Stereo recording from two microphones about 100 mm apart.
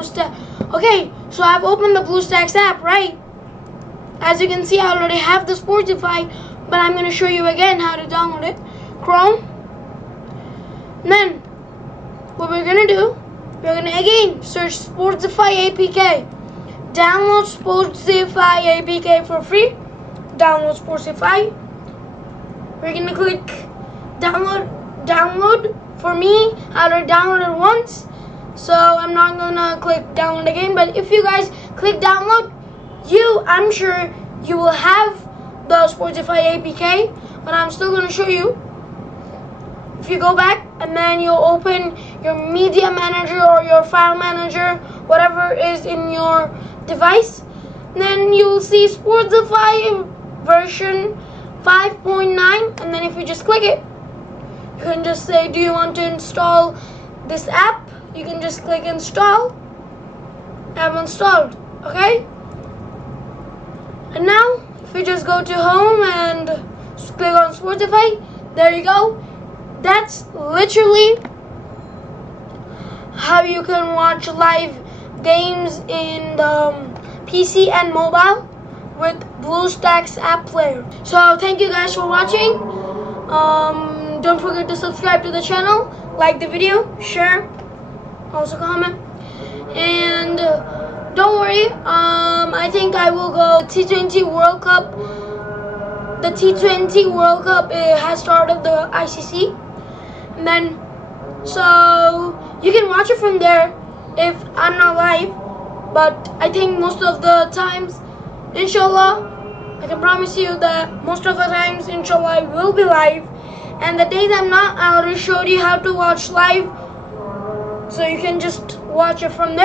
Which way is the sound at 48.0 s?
10° left (ahead or behind).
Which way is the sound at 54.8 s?
5° left (ahead or behind).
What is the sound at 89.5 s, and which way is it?
Child singing, 5° left (ahead or behind).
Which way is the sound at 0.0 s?
5° left (ahead or behind).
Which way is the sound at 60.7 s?
5° left (ahead or behind).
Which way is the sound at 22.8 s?
5° left (ahead or behind).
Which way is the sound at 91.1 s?
5° left (ahead or behind).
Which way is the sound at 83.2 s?
5° left (ahead or behind).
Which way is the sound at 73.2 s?
10° left (ahead or behind).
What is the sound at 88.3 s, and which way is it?
Speech, 10° left (ahead or behind).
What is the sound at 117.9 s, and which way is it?
Speech, 5° left (ahead or behind).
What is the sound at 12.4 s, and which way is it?
Child singing, 5° left (ahead or behind).